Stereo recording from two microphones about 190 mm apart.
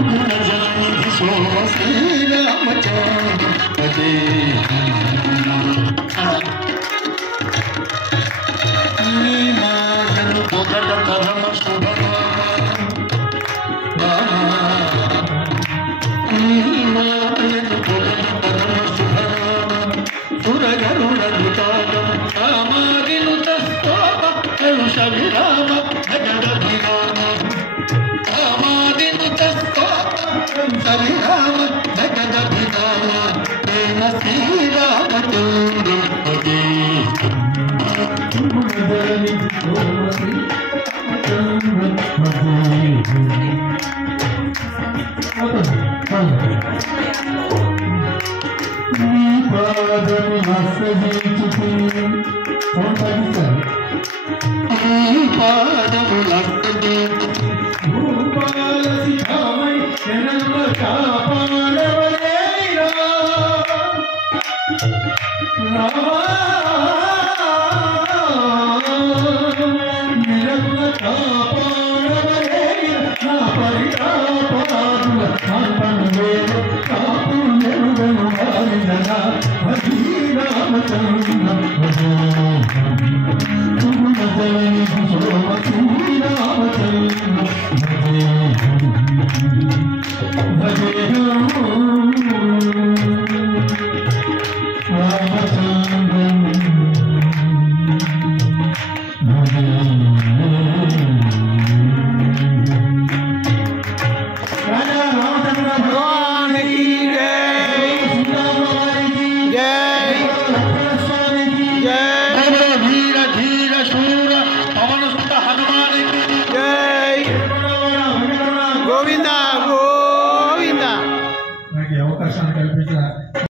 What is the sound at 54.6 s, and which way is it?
Music, 55° right (ahead or behind).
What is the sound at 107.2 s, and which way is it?
Chant, centre (ahead or behind).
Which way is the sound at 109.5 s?
5° right (ahead or behind).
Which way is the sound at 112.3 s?
50° right (ahead or behind).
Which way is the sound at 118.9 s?
5° left (ahead or behind).